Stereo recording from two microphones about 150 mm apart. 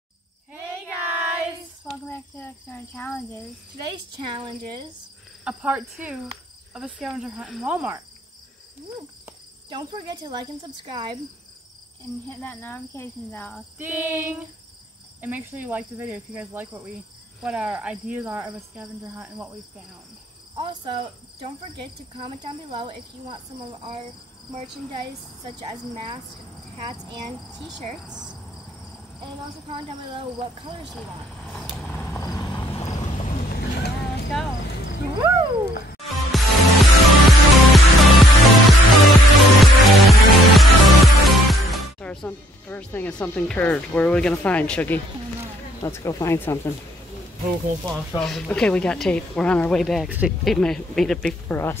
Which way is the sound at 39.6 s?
Centre (ahead or behind).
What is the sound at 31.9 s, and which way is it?
Vehicle, 20° left (ahead or behind).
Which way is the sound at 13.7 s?
15° right (ahead or behind).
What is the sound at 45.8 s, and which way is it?
Speech, 20° left (ahead or behind).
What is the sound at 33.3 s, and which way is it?
Vehicle, 75° left (ahead or behind).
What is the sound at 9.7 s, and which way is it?
Speech, 30° right (ahead or behind).